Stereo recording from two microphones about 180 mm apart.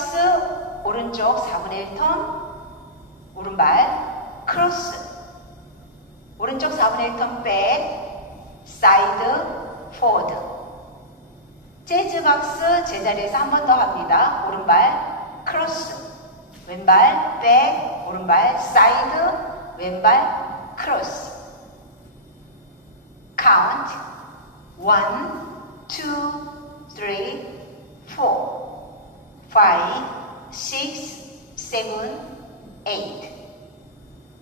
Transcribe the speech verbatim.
크로스 오른쪽 사분의 일 턴 오른발 크로스 오른쪽 사분의 일 턴 백 사이드 포워드 재즈 박스 제자리에서 한 번 더 합니다. 오른발 크로스 왼발 백 오른발 사이드 왼발 크로스 카운트 원, 투, 쓰리, 포, 파이브, 식스, 세븐, 에잇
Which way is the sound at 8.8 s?
55° left (ahead or behind).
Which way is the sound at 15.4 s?
55° left (ahead or behind).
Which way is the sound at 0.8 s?
55° left (ahead or behind).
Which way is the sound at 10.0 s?
50° left (ahead or behind).